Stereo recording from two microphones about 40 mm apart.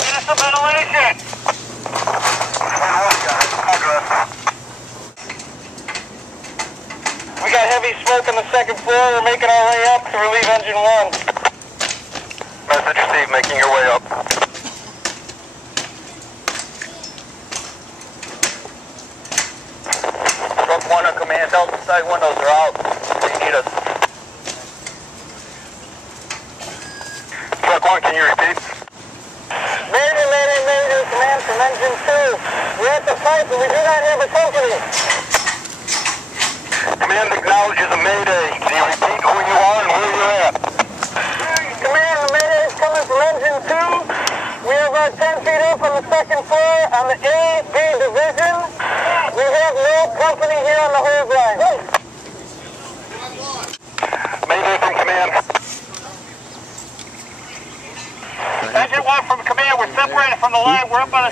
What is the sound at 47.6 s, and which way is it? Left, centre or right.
A man's voice, centre.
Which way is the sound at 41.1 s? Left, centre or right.
Centre.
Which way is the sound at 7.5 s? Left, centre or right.
Centre.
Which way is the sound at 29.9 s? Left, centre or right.
Centre.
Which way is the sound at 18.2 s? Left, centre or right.
Centre.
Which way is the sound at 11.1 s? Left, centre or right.
Centre.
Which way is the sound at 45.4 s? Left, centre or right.
Centre.